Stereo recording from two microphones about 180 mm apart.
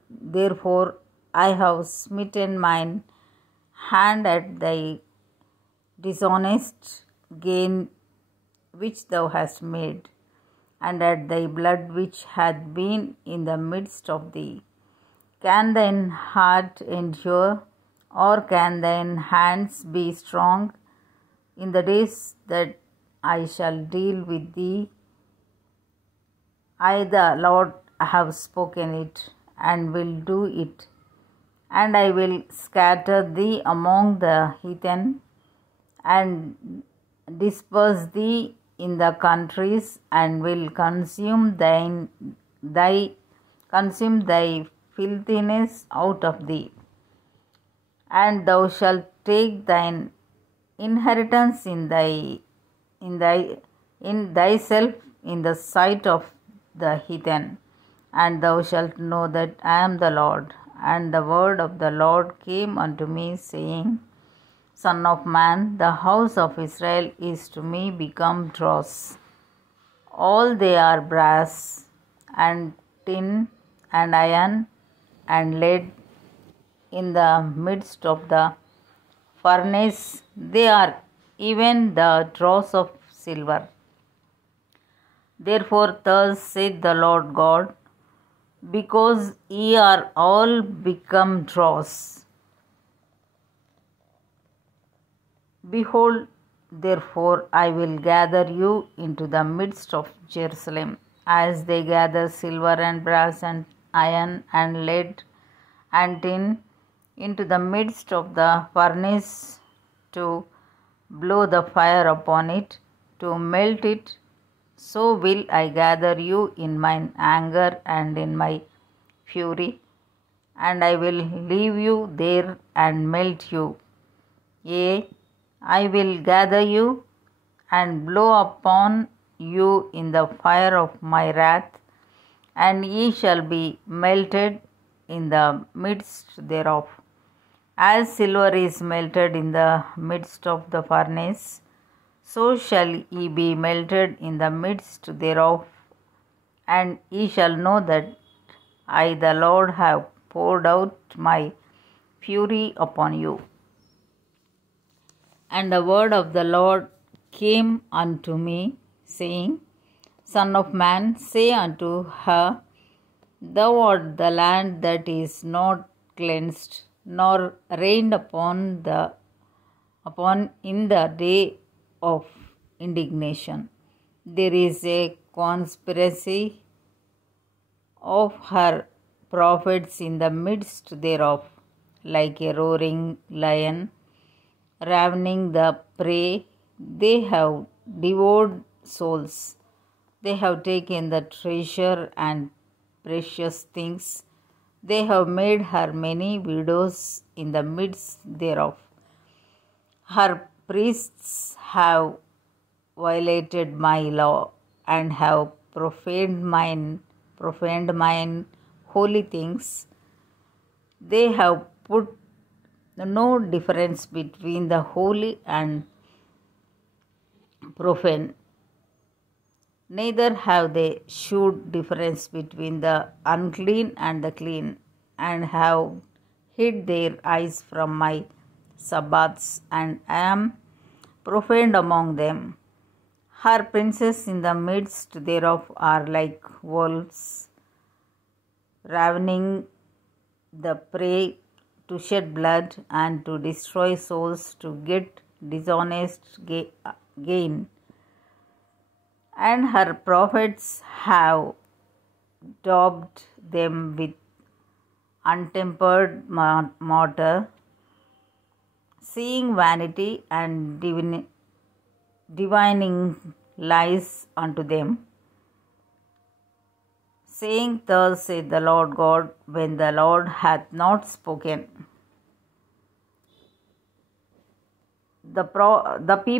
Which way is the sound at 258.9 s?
5° left (ahead or behind).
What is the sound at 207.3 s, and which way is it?
Speech, 10° left (ahead or behind).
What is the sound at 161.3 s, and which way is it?
Speech, 10° left (ahead or behind).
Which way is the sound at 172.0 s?
10° left (ahead or behind).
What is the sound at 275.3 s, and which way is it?
Speech, 10° left (ahead or behind).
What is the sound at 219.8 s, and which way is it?
Speech, 5° left (ahead or behind).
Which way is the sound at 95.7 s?
15° left (ahead or behind).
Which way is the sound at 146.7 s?
15° left (ahead or behind).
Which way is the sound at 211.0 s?
5° left (ahead or behind).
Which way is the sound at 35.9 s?
10° left (ahead or behind).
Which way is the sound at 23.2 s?
15° left (ahead or behind).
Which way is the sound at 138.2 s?
15° left (ahead or behind).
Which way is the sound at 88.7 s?
15° left (ahead or behind).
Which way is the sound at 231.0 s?
5° left (ahead or behind).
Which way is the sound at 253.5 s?
5° left (ahead or behind).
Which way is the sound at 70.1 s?
15° left (ahead or behind).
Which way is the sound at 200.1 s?
10° left (ahead or behind).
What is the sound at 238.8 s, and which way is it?
Speech, 5° left (ahead or behind).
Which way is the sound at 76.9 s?
15° left (ahead or behind).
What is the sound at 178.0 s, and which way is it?
Speech, 5° left (ahead or behind).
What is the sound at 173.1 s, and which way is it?
Speech, 10° left (ahead or behind).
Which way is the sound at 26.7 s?
10° left (ahead or behind).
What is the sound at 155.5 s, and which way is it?
A woman's voice, 10° left (ahead or behind).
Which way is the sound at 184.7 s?
5° left (ahead or behind).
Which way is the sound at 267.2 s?
5° left (ahead or behind).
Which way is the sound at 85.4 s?
15° left (ahead or behind).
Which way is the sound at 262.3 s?
5° left (ahead or behind).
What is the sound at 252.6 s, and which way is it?
Speech, 10° left (ahead or behind).